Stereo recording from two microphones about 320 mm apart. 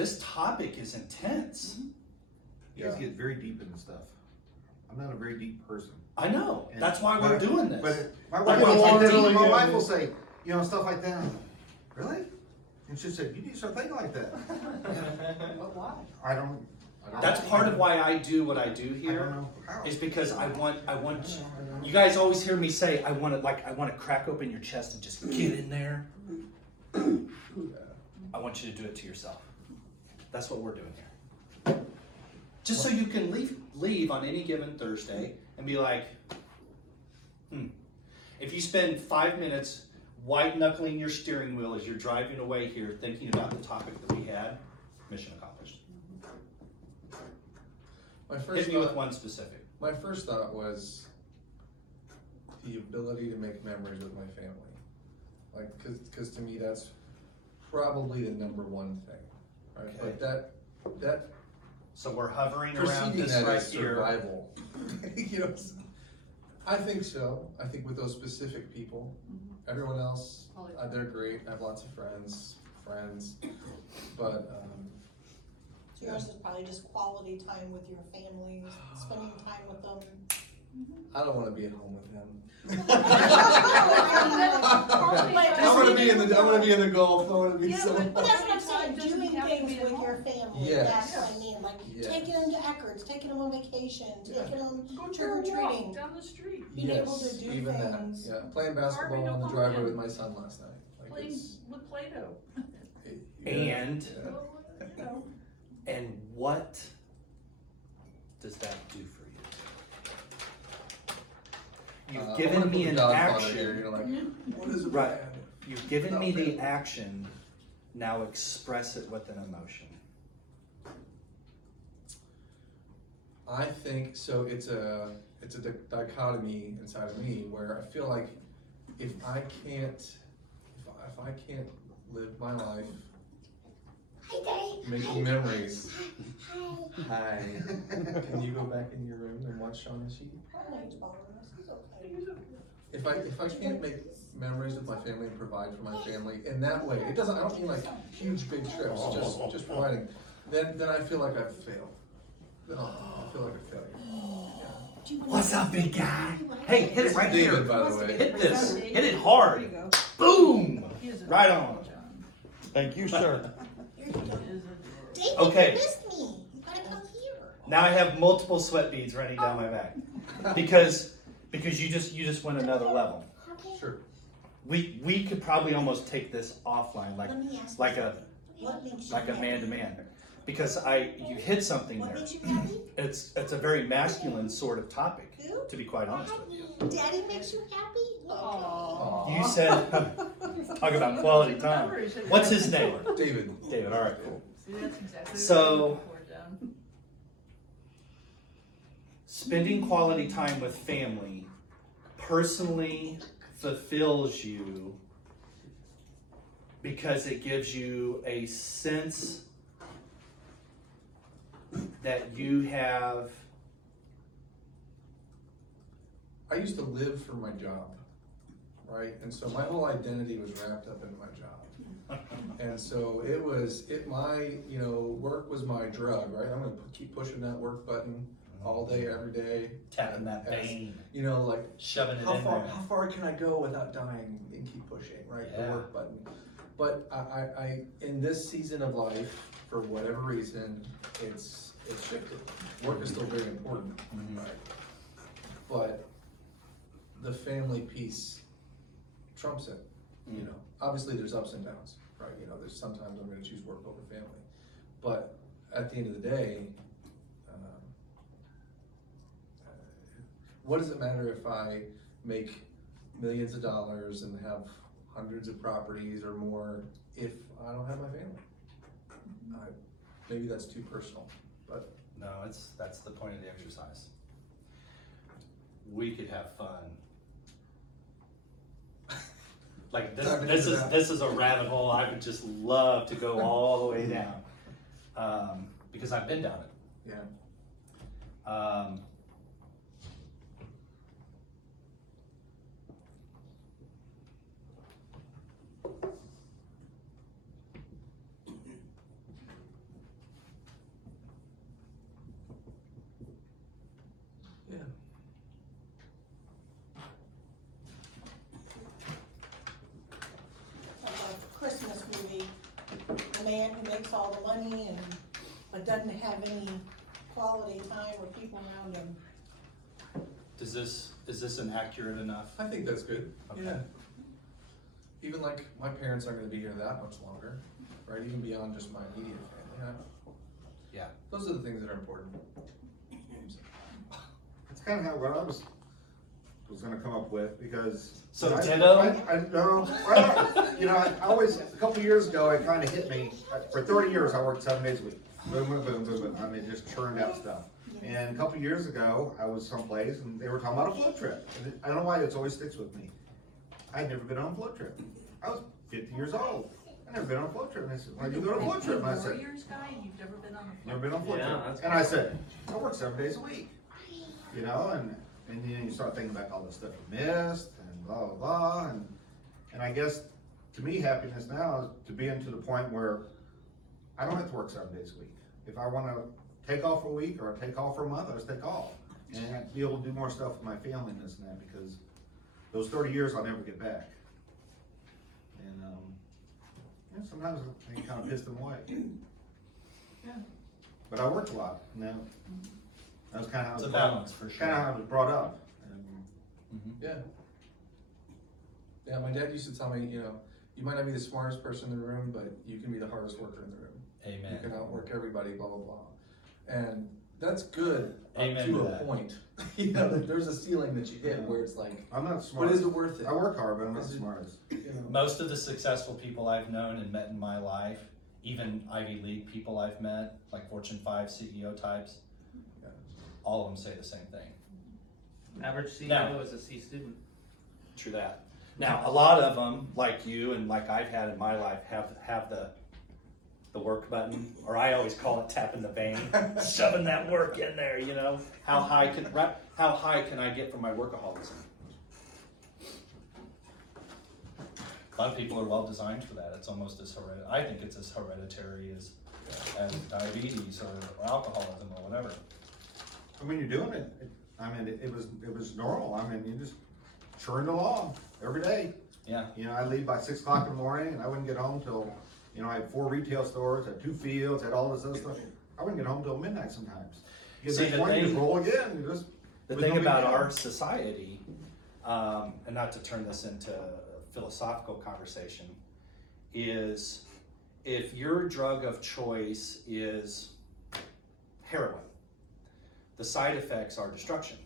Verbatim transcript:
This topic is intense. Mm-hmm. You guys yeah. get very deep into stuff. I'm not a very deep person. I know. And That's why we're doing this. But my wife, will say, my wife will say, you know, stuff like that. I'm like, really? And she said, you need to start thinking like that. But why? I don't. I don't That's know. part of why I do what I do here. I don't know how. Is because I want, I want. I you, you guys always hear me say, I want to, like, I want to crack open your chest and just get in there. I want you to do it to yourself. That's what we're doing here. Just so you can leave, leave on any given Thursday and be like, hmm. If you spend five minutes white knuckling your steering wheel as you're driving away here, thinking about the topic that we had, mission accomplished. My first Hit me thought, with one specific. My first thought was the ability to make memories with my family. Like, cause, cause to me that's probably the number one thing. Right? Okay. But that, that. So we're hovering around this that right here. Survival. You know, I think so. I think with those specific people, mm-hmm. everyone else, uh, they're great. I have lots of friends, friends, but. Um, so yours is probably just quality time with your family, spending time with them. Mm-hmm. I don't want to be at home with him. I want to be in the. I want to be in the Gulf. I want to be yeah, so. But that's what I'm saying. Doing things with your family. Yes. That's what I mean. Like yes. taking them to Eckert's, taking them on vacation, yeah. taking them trick or treating down the street. Being yes, able to do even things. That. Yeah, playing basketball on the driveway with my son last night. Like playing with Play-Doh. It, and yeah. you know. And what does that do for you? You've uh, given me an action. Here. You're like, what is it? Right. You've given me the action. Now express it with an emotion. I think so. It's a it's a dichotomy inside of me where I feel like if I can't if I, if I can't live my life making memories. Hi. Can you go back in your room and watch Shaun the Sheep? If I if I can't make memories with my family and provide for my family in that way, it doesn't. I don't mean like huge big trips. Just just providing. Then then I feel like I've failed. Then I'll, I feel like a failure. Yeah. What's up, big guy? Hey, hit it right here. By the way, hit this. Hit it hard. Boom. Right on. Thank you, sir. David, okay. You missed me. You gotta come here. Now I have multiple sweat beads running down my back because because you just you just went another level. Okay. Sure. We we could probably almost take this offline, like like a like a man to man, because I you hit something there. It's it's a very masculine sort of topic, to be quite honest with you. Daddy makes you happy? Aww. You said talk about quality time. What's his name? David. David. All right, cool. See, that's exactly so, spending quality time with family personally fulfills you because it gives you a sense that you have. I used to live for my job, right? And so my whole identity was wrapped up in my job. And so it was, it my, you know, work was my drug, right? I'm going to keep pushing that work button all day, every day. Tapping that vein. You know, like, shoving it how in far, there. How far can I go without dying and keep pushing, right? Yeah. The work button. But I, I, I, in this season of life, for whatever reason, it's, it's shifted. Work is still very important, mm-hmm. right? But the family piece trumps it, mm-hmm. you know. Obviously, there's ups and downs, right? You know, there's sometimes I'm going to choose work over family, but at the end of the day, um, uh, what does it matter if I make millions of dollars and have hundreds of properties or more if I don't have my family? I, maybe that's too personal, but no, it's that's the point of the exercise. We could have fun. Like this, this is this is a rabbit hole I would just love to go all the way down, um, because I've been down it. Yeah. Um, Man who makes all the money and but doesn't have any quality time or people around him. Does this is this inaccurate enough? I think that's good. Okay. Yeah. Even like my parents aren't going to be here that much longer, right? Even beyond just my immediate family. Yeah. Those are the things that are important. That's kind of how what I was was going to come up with, because so I, ditto. I, I no, well, you know, I always a couple of years ago it kind of hit me. For thirty years, I worked seven days a week. Boom, boom, boom, boom, boom. I mean, just churned out stuff. And a couple of years ago, I was someplace and they were talking about a float trip. And I don't know why it always sticks with me. I'd never been on a float trip. I was fifty years old. I'd never been on a float trip. And they said, "Why did you go on a float trip?" And I said, "Warriors guy, you've never been on a float trip." Never been on a float yeah, trip. And I said, "I work seven days a week." You know, and and then you start thinking about all the stuff you missed and blah blah blah. And and I guess to me, happiness now is to be into the point where I don't have to work seven days a week. If I want to take off for a week or take off for a month, I just take off. And be able to do more stuff with my family and this and that, because those thirty years I'll never get back. And um, yeah, sometimes I can kind of piss them away. Yeah. But I worked a lot. You know? That was kind of how I was, it's a balance, for sure. Kind of how I was brought up. And, mm-hmm. Yeah. Yeah, my dad used to tell me, you know, you might not be the smartest person in the room, but you can be the hardest worker in the room. Amen. You can outwork everybody, blah, blah, blah. And that's good Amen up to, to a that. point. You know, there's a ceiling that you hit yeah. where it's like, I'm not smart. But is it worth it? I work hard, but I'm not the smartest. You know? Most of the successful people I've known and met in my life, even Ivy League people I've met, like Fortune five C E O types, yeah. all of them say the same thing. Average C E O now, is a C student. True that. Now, a lot of them, like you and like I've had in my life, have have the the work button, or I always call it tapping the vein, shoving that work in there. You know, how high can how high can I get from my workaholism? A lot of people are well designed for that. It's almost as hereditary. I think it's as hereditary as as diabetes or, or alcoholism or whatever. I mean, you're doing it. it I mean, it, it was it was normal. I mean, you just churned along every day. Yeah. You know, I leave by six o'clock in the morning, and I wouldn't get home till, you know, I had four retail stores, I had two fields, had all this other stuff. I wouldn't get home till midnight sometimes. Because See, the point thing, you just roll again. You just, the thing no about our society, um, and not to turn this into a philosophical conversation, is if your drug of choice is heroin, the side effects are destruction.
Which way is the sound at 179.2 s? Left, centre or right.
Centre.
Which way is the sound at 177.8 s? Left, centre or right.
Centre.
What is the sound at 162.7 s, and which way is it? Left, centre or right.
A man's voice, left.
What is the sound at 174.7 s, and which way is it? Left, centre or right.
A man's voice, centre.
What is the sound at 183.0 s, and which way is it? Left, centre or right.
A man's voice, centre.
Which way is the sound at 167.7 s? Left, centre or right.
Centre.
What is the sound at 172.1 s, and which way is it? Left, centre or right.
A man's voice, centre.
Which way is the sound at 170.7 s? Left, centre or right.
Centre.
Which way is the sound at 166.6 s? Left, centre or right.
Right.